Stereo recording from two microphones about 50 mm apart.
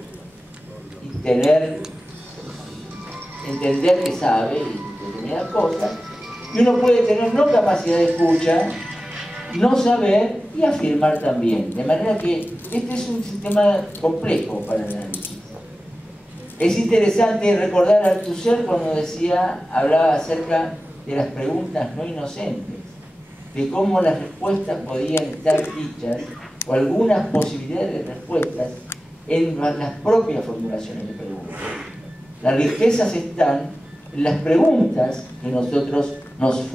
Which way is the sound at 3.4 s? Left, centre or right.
Centre.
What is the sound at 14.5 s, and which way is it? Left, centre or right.
A man's voice, left.